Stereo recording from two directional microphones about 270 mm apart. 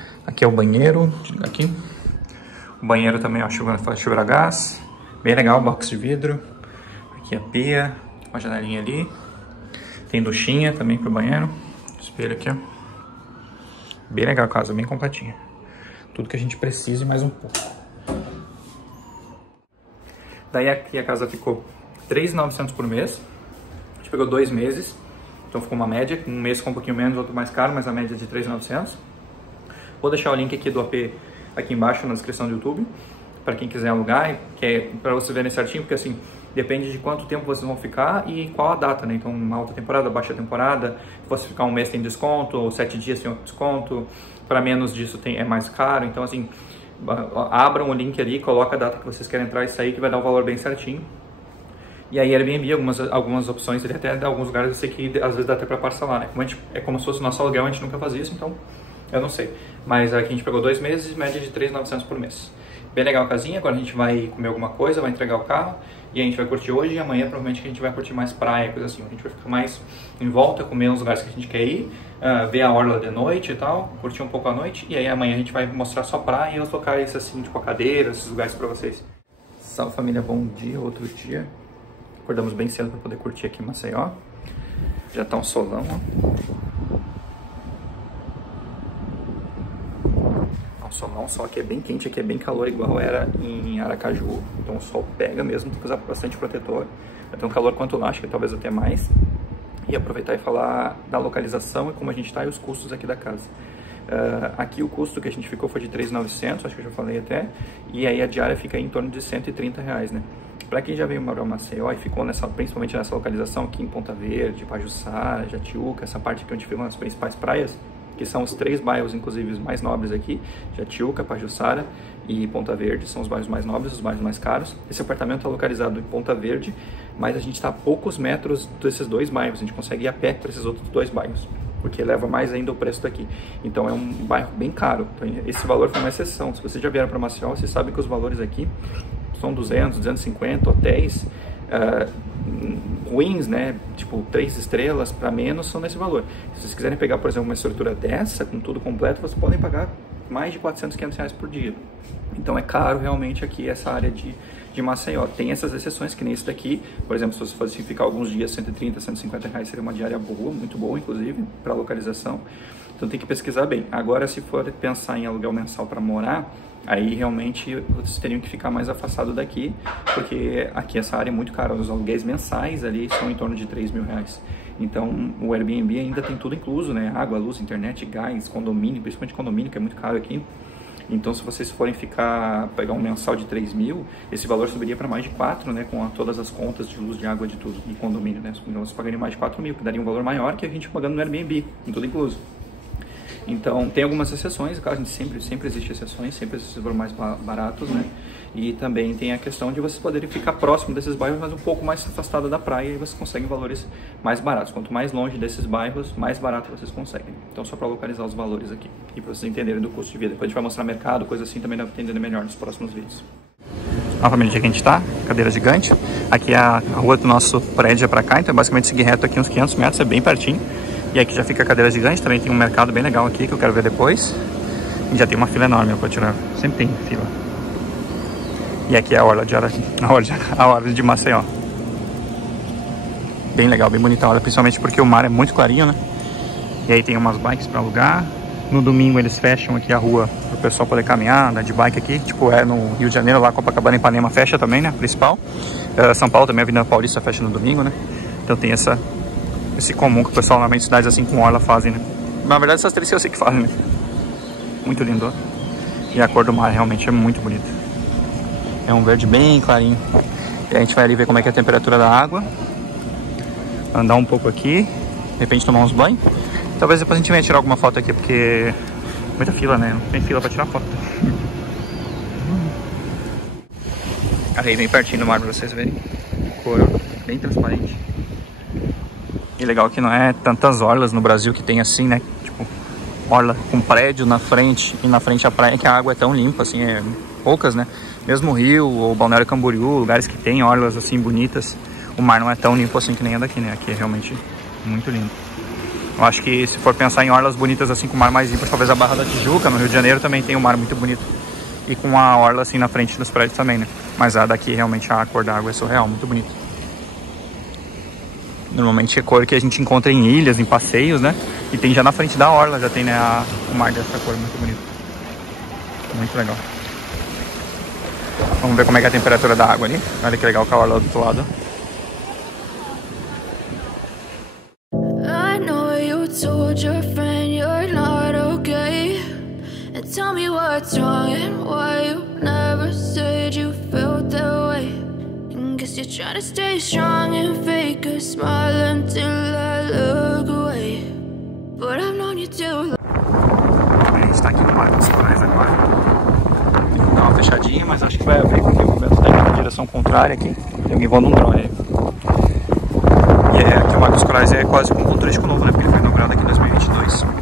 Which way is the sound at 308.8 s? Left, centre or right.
Centre.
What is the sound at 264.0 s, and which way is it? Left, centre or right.
Speech, centre.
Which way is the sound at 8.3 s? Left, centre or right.
Centre.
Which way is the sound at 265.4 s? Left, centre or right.
Centre.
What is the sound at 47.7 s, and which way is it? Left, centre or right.
Speech, centre.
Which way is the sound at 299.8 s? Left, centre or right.
Centre.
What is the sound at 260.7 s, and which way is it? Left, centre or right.
Speech, centre.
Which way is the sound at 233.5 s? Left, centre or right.
Centre.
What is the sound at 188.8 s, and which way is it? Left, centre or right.
Speech, centre.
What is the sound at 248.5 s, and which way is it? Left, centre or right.
Speech, centre.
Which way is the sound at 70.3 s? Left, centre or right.
Centre.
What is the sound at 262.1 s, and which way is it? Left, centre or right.
Speech, centre.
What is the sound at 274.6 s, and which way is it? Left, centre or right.
Speech, centre.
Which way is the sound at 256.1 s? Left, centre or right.
Centre.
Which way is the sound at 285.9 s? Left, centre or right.
Centre.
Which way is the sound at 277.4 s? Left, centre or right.
Centre.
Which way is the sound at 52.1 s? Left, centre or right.
Centre.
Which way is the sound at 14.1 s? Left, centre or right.
Centre.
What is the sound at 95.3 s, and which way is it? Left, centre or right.
Speech, centre.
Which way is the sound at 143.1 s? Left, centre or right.
Centre.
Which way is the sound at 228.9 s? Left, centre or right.
Centre.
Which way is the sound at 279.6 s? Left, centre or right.
Centre.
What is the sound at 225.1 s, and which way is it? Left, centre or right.
Speech, centre.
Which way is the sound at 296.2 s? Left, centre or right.
Centre.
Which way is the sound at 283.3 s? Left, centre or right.
Centre.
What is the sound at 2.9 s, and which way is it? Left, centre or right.
Speech, centre.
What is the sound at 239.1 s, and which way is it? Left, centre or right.
Speech, centre.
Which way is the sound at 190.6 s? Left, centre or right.
Centre.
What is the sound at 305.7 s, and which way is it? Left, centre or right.
Speech, centre.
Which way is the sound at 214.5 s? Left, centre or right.
Centre.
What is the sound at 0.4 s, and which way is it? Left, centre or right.
Speech, centre.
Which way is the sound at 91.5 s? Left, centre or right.
Centre.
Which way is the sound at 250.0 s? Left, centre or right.
Centre.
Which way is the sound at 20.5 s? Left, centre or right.
Centre.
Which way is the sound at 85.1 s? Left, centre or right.
Centre.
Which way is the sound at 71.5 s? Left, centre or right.
Centre.